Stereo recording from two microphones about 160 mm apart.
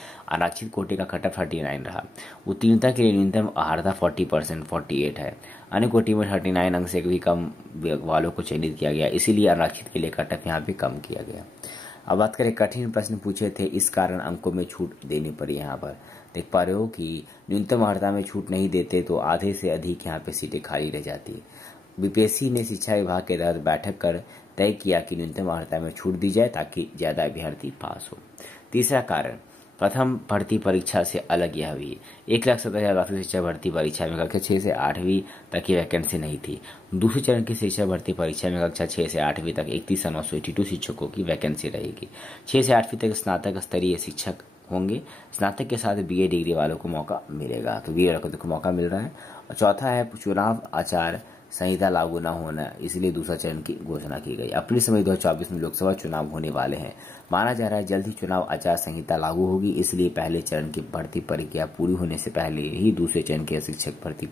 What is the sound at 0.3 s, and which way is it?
Speech, 5° left (ahead or behind).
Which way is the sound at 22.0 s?
15° left (ahead or behind).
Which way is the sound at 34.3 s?
25° left (ahead or behind).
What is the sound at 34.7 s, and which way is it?
Speech, 10° left (ahead or behind).